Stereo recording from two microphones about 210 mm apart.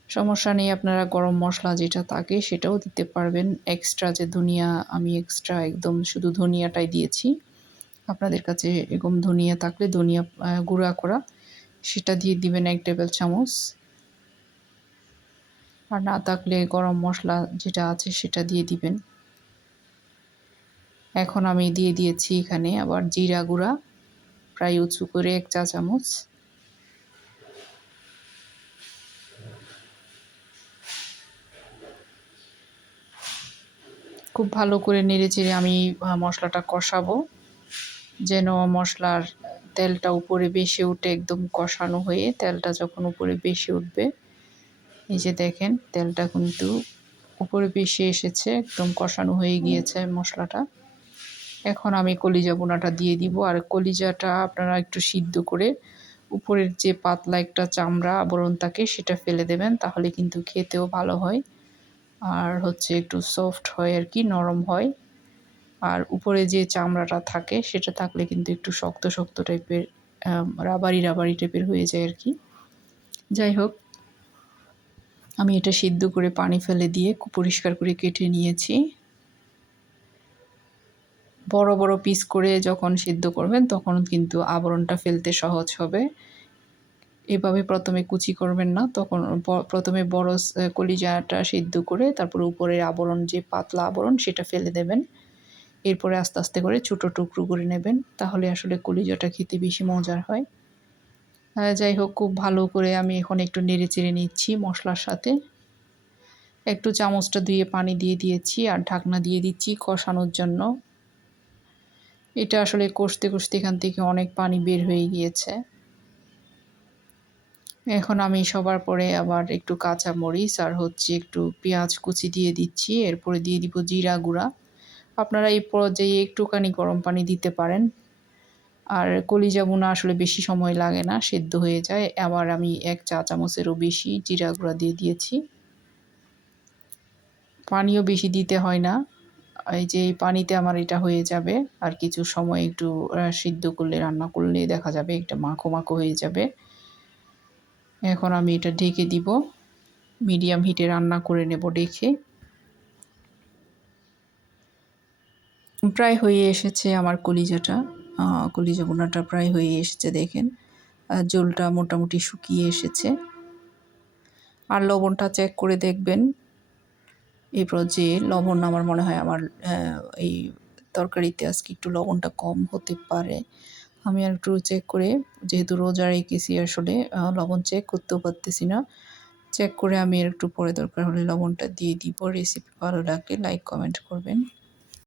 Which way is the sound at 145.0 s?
15° right (ahead or behind).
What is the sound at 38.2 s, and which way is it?
Speech, 5° left (ahead or behind).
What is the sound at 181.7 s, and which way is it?
Speech, 45° right (ahead or behind).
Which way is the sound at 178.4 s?
20° right (ahead or behind).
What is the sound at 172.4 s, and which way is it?
Speech, 25° right (ahead or behind).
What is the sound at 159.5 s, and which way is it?
Speech, 45° right (ahead or behind).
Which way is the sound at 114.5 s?
15° right (ahead or behind).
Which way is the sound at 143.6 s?
5° left (ahead or behind).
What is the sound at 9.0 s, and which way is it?
Speech, centre (ahead or behind).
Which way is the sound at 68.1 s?
15° right (ahead or behind).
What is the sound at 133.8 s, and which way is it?
Speech, 15° right (ahead or behind).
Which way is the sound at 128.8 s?
Centre (ahead or behind).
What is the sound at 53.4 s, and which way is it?
Speech, 5° left (ahead or behind).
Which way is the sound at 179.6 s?
5° right (ahead or behind).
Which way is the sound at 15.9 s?
5° left (ahead or behind).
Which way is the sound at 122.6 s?
15° right (ahead or behind).